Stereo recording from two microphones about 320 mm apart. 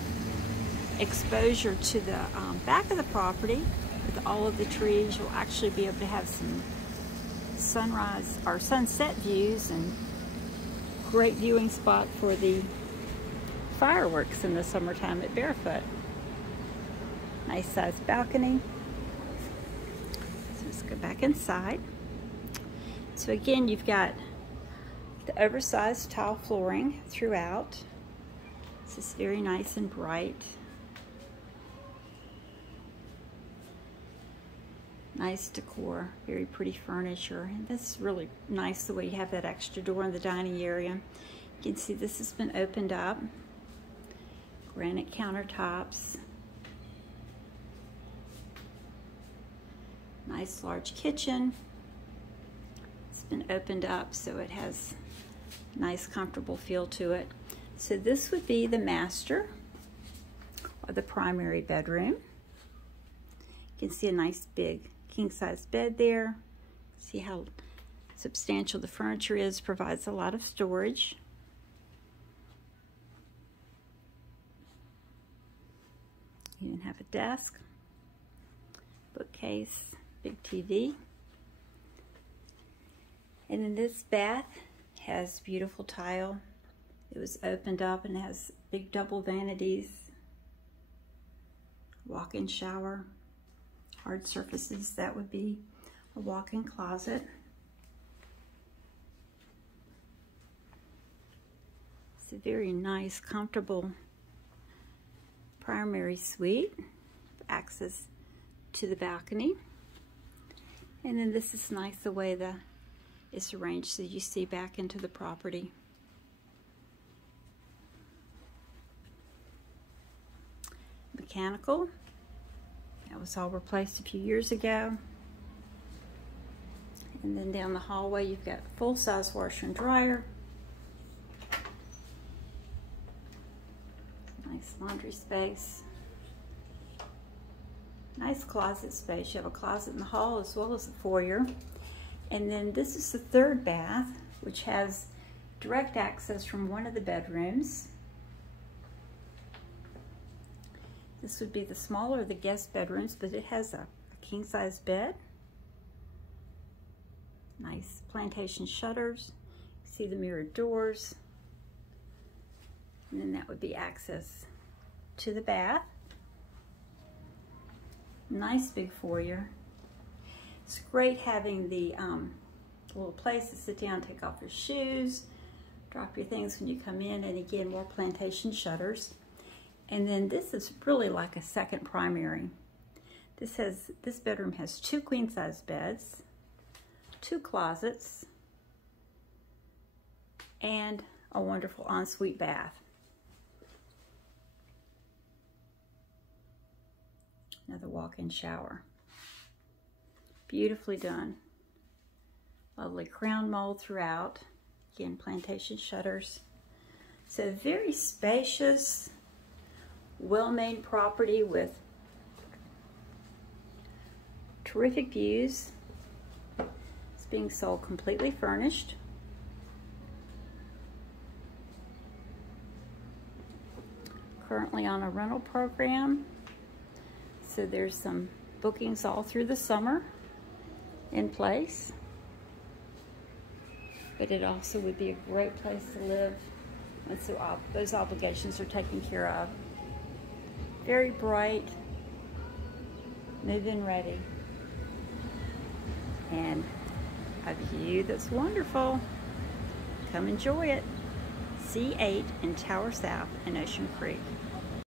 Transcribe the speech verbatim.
exposure to the um, back of the property with all of the trees. You'll actually be able to have some sunrise or sunset views and great viewing spot for the fireworks in the summertime at Barefoot. Nice sized balcony. So let's go back inside. So again, you've got the oversized tile flooring throughout. This is very nice and bright. Nice decor, very pretty furniture. And this is really nice the way you have that extra door in the dining area. You can see this has been opened up. Granite countertops. Nice large kitchen. It's been opened up so it has a nice comfortable feel to it. So this would be the master or the primary bedroom. You can see a nice big king-size bed there. See how substantial the furniture is, provides a lot of storage. You even have a desk, bookcase, big T V. And then this bath has beautiful tile. It was opened up and has big double vanities, walk-in shower, hard surfaces. That would be a walk-in closet. It's a very nice, comfortable primary suite. Access to the balcony. And then this is nice the way the it's arranged so you see back into the property. Mechanical. That was all replaced a few years ago. And then down the hallway you've got full-size washer and dryer. Nice laundry space. Nice closet space. You have a closet in the hall as well as the foyer. And then this is the third bath, which has direct access from one of the bedrooms. This would be the smaller of the guest bedrooms, but it has a, a king-size bed. Nice plantation shutters. See the mirrored doors. And then that would be access to the bath. Nice big foyer. It's great having the um, little place to sit down, take off your shoes, drop your things when you come in, and again, more plantation shutters. And then this is really like a second primary. This has this bedroom has two queen-size beds, two closets, and a wonderful ensuite bath. Another walk-in shower. Beautifully done. Lovely crown mold throughout. Again, plantation shutters. So very spacious, well-made property with terrific views. It's being sold completely furnished. Currently on a rental program. So there's some bookings all through the summer in place. But it also would be a great place to live once those obligations are taken care of. Very bright, move-in ready, and a view that's wonderful. Come enjoy it. C eight in Tower South in Ocean Creek.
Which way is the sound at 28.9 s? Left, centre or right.
Centre.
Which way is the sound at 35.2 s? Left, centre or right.
Centre.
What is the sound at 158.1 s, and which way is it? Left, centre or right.
A woman's voice, centre.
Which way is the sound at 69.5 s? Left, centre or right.
Centre.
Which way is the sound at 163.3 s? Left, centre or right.
Centre.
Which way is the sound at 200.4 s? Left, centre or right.
Centre.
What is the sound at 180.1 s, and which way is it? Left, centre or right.
Speech, centre.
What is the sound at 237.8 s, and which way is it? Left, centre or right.
A woman's voice, centre.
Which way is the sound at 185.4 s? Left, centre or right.
Centre.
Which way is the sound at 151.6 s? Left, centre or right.
Centre.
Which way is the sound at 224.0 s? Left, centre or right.
Centre.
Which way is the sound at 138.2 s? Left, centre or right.
Centre.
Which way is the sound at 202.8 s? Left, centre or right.
Centre.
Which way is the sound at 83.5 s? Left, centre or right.
Centre.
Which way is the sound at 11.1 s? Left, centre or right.
Centre.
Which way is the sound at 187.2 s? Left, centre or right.
Centre.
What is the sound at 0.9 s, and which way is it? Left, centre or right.
Speech, centre.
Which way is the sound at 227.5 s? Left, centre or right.
Centre.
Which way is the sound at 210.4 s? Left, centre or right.
Centre.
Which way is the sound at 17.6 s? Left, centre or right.
Centre.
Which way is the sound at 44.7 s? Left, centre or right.
Centre.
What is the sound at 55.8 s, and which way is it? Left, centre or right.
Speech, centre.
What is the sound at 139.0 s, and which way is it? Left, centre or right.
Speech, centre.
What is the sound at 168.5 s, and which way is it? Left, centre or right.
Speech, centre.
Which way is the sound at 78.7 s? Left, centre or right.
Centre.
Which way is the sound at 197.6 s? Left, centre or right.
Centre.